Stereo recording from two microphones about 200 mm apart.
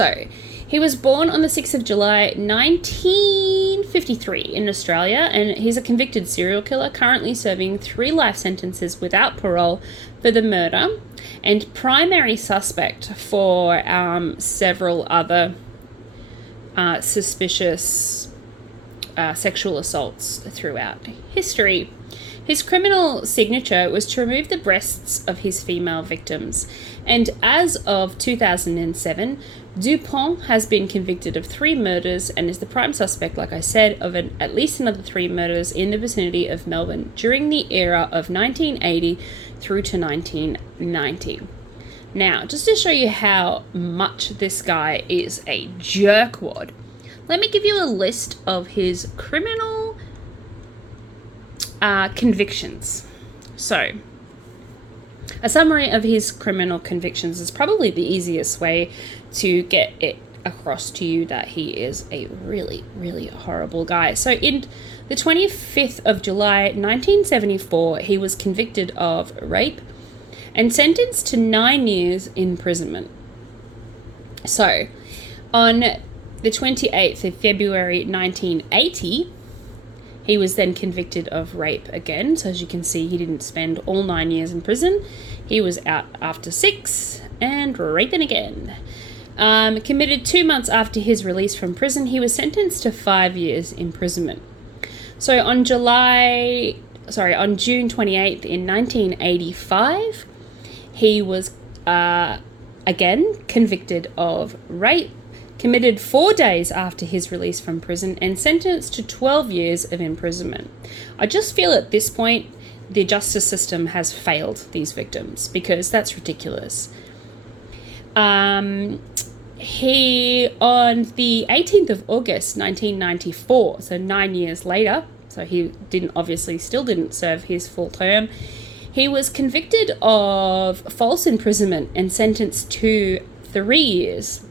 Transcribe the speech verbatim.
So, he was born on the sixth of July, nineteen fifty-three in Australia, and he's a convicted serial killer, currently serving three life sentences without parole for the murder, and primary suspect for um, several other uh, suspicious uh, sexual assaults throughout history. His criminal signature was to remove the breasts of his female victims, and as of two thousand seven, Dupont has been convicted of three murders and is the prime suspect, like I said, of an, at least another three murders in the vicinity of Melbourne during the era of nineteen eighty through to nineteen ninety. Now, just to show you how much this guy is a jerkwad, let me give you a list of his criminal uh, convictions. So, a summary of his criminal convictions is probably the easiest way to get it across to you that he is a really, really horrible guy. So in the twenty-fifth of July, nineteen seventy-four, he was convicted of rape and sentenced to nine years imprisonment. So on the twenty-eighth of February, nineteen eighty, he was then convicted of rape again. So as you can see, he didn't spend all nine years in prison. He was out after six and raping again. Um, committed two months after his release from prison, he was sentenced to five years imprisonment. So on July, sorry, on June twenty-eighth in nineteen eighty-five, he was uh, again convicted of rape, committed four days after his release from prison, and sentenced to twelve years of imprisonment. I just feel at this point the justice system has failed these victims, because that's ridiculous. Um, he, on the eighteenth of August, nineteen ninety-four, so nine years later, so he didn't, obviously still didn't serve his full term, he was convicted of false imprisonment and sentenced to three years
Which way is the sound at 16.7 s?
25° right (ahead or behind).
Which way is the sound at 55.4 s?
15° right (ahead or behind).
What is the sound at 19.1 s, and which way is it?
Speech, 25° right (ahead or behind).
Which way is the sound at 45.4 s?
5° left (ahead or behind).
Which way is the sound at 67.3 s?
20° right (ahead or behind).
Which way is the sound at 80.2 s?
20° right (ahead or behind).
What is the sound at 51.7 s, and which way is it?
Speech, 5° right (ahead or behind).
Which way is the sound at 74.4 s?
15° right (ahead or behind).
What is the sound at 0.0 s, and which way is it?
A woman's voice, 10° right (ahead or behind).